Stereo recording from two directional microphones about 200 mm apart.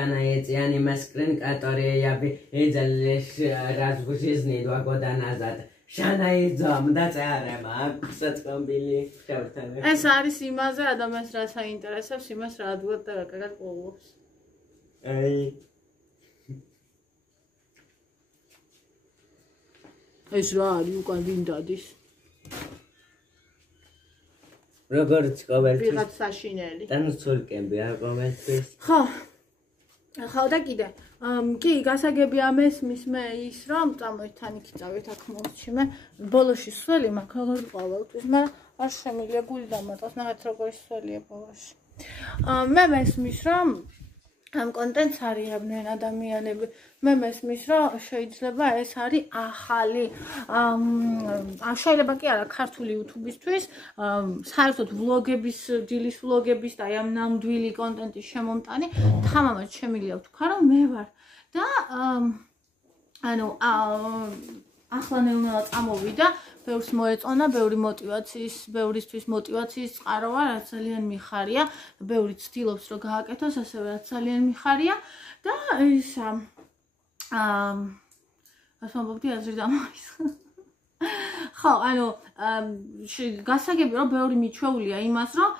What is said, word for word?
أنا يعني مسكرن كاتوري يابي يجلش راجبوشيز نيدوا قدانا زاد شانا يزام دا تعرف ما قصتكم بيلي خبرتنا ეს არის იმაზე ადამიანს რა საინტერესებს იმას რა ადგილად და კარგად პოულობს აი ეს რა არის უკან ვინ დადის როგორც ყოველთვის ვიღაც საშინელი დანუცოლკები არ ყოველთვის ხო ხო და კიდე კი გასაგებია მესმის მე ის რომ წამოითან იქ წავით აქ მომსჩი მე ბოლოში სველი მაქვს როგორ ყოველთვის მაგრამ არ შემიძლია გული დამატოს ნახეთ როგორი სველია ბოლოში მე მესმის რომ ამ კონტენტს არიღებდნენ ადამიანები მე მესმის რომ შეიძლება ეს არის ახალი შეიძლება კი არა ქართული YouTube-ისთვის საერთოდ ვლოგების დილის ვლოგების და ამ ნამდვილი კონტენტის შემომტანი თამამად შემიძლია ვთქვა რომ მე ვარ და ანუ ახლა ნელა წამოვიდა ბევრს მოეწონა ბევრი мотиваციის ბევრისთვის мотиваციის წყაროა რაც ძალიან მიხარია ბევრი ცდილობს რომ გააკეთოს ასევე რაც ძალიან მიხარია და ის აა ასე მომბობდი აზრი დამოისხა ხო ანუ გასაგები რომ ბევრი მიჩვეულია იმას რომ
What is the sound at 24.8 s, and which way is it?
Speech, 30° right (ahead or behind).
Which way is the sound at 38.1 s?
20° left (ahead or behind).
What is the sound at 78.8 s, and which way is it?
Speech, 5° right (ahead or behind).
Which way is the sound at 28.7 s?
15° left (ahead or behind).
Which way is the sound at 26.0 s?
5° right (ahead or behind).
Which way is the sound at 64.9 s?
15° right (ahead or behind).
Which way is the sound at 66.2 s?
Centre (ahead or behind).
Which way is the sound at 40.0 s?
5° right (ahead or behind).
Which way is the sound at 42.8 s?
5° left (ahead or behind).